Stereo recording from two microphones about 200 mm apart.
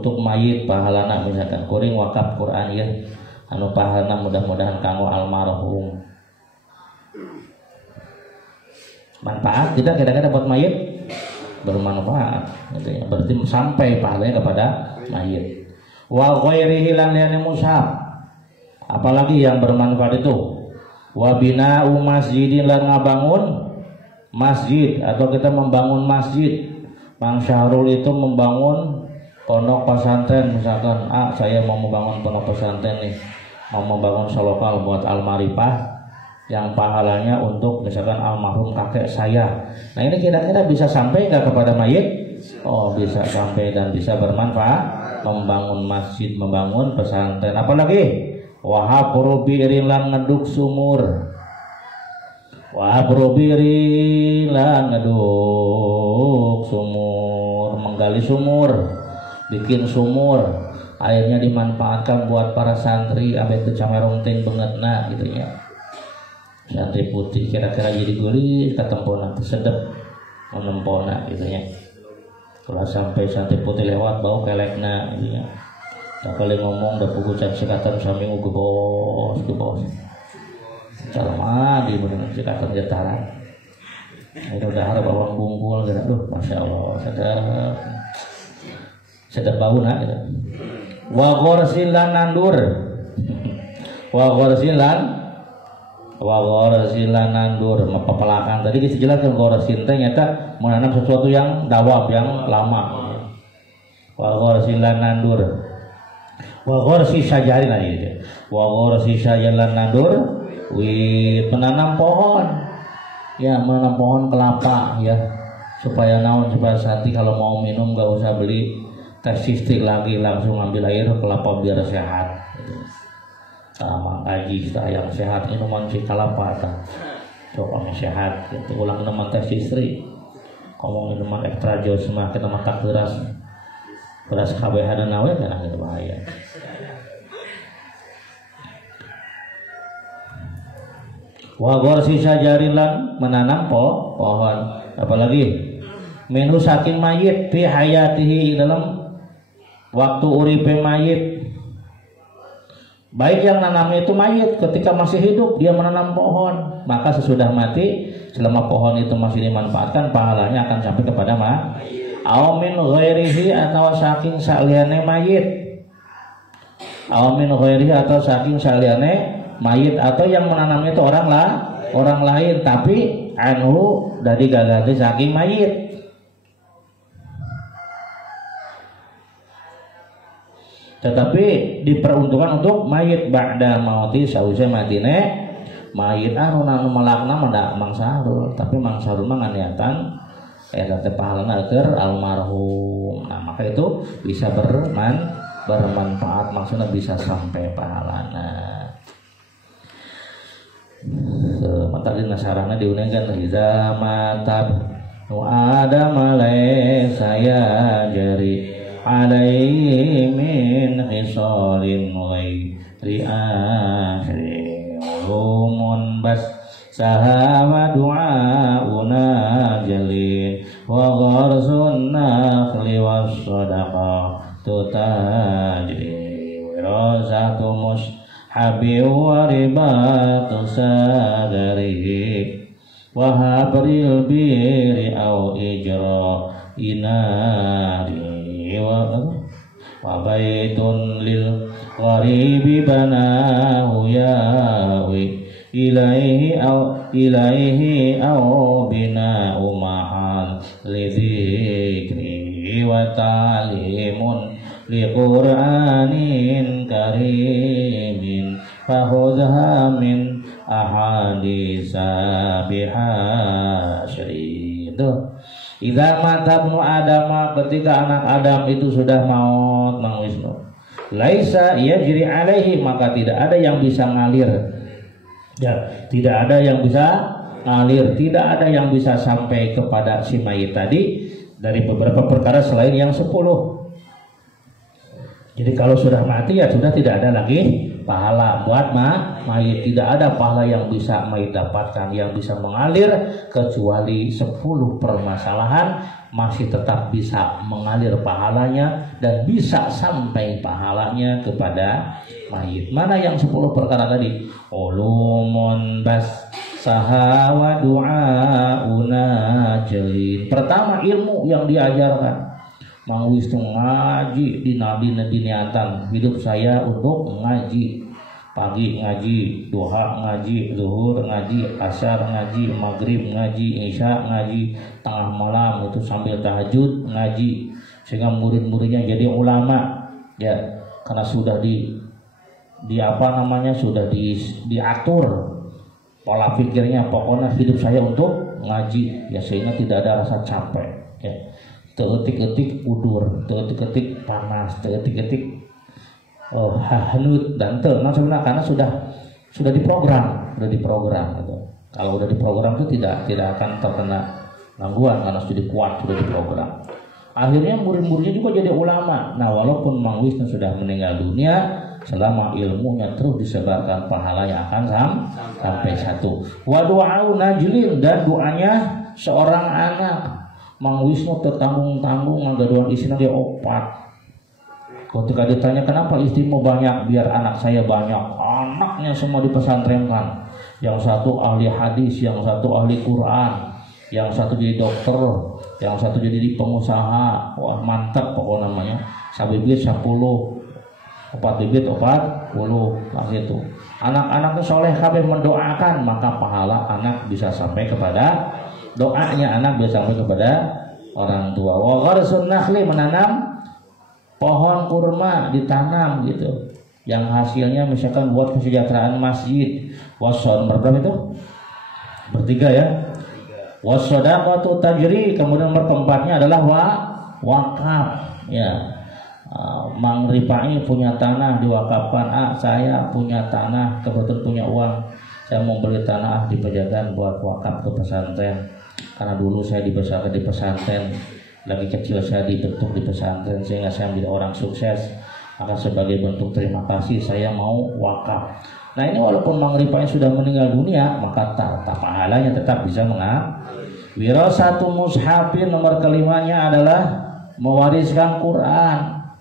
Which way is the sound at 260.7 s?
55° right (ahead or behind).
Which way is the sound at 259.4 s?
55° right (ahead or behind).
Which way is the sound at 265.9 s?
55° right (ahead or behind).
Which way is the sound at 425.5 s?
60° right (ahead or behind).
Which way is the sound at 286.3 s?
55° right (ahead or behind).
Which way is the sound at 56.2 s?
55° right (ahead or behind).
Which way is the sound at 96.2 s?
55° right (ahead or behind).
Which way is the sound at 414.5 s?
55° right (ahead or behind).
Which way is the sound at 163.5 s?
55° right (ahead or behind).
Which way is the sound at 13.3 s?
55° right (ahead or behind).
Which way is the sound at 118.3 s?
55° right (ahead or behind).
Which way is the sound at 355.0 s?
55° right (ahead or behind).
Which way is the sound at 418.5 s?
55° right (ahead or behind).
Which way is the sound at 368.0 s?
55° right (ahead or behind).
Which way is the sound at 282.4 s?
55° right (ahead or behind).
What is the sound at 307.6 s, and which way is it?
Mantra, 55° right (ahead or behind).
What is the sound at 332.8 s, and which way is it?
A man's voice, 60° right (ahead or behind).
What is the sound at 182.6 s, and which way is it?
A man's voice, 55° right (ahead or behind).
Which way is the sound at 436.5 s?
55° right (ahead or behind).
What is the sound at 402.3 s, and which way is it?
Speech, 55° right (ahead or behind).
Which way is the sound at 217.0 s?
55° right (ahead or behind).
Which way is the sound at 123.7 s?
55° right (ahead or behind).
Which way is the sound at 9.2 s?
55° right (ahead or behind).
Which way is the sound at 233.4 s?
55° right (ahead or behind).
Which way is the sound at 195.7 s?
60° right (ahead or behind).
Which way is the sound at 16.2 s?
55° right (ahead or behind).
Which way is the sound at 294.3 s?
55° right (ahead or behind).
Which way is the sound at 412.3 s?
60° right (ahead or behind).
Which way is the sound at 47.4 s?
55° right (ahead or behind).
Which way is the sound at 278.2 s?
55° right (ahead or behind).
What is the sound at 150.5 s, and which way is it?
A man's voice, 60° right (ahead or behind).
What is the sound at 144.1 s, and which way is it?
A man's voice, 60° right (ahead or behind).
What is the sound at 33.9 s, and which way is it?
Speech, 50° right (ahead or behind).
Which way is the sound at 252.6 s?
60° right (ahead or behind).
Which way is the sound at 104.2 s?
55° right (ahead or behind).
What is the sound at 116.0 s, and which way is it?
A man's voice, 55° right (ahead or behind).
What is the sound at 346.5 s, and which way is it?
A man's voice, 55° right (ahead or behind).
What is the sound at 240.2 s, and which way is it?
Mantra, 60° right (ahead or behind).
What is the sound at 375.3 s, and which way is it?
A man's voice, 55° right (ahead or behind).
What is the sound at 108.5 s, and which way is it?
A man's voice, 55° right (ahead or behind).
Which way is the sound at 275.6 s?
55° right (ahead or behind).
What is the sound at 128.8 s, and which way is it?
A man's voice, 55° right (ahead or behind).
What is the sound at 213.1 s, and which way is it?
Mantra, 60° right (ahead or behind).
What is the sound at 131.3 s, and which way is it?
A man's voice, 55° right (ahead or behind).